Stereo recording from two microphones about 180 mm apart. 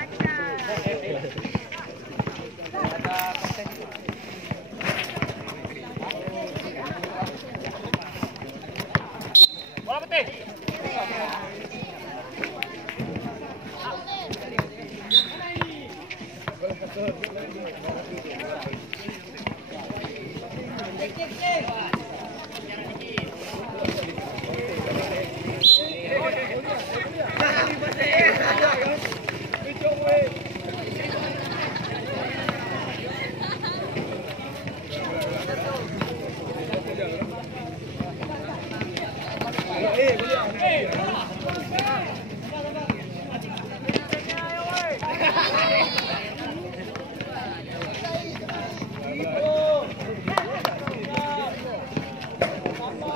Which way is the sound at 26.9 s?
65° right (ahead or behind).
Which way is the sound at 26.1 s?
60° right (ahead or behind).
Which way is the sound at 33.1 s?
70° right (ahead or behind).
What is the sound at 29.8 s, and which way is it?
Vehicle, 65° right (ahead or behind).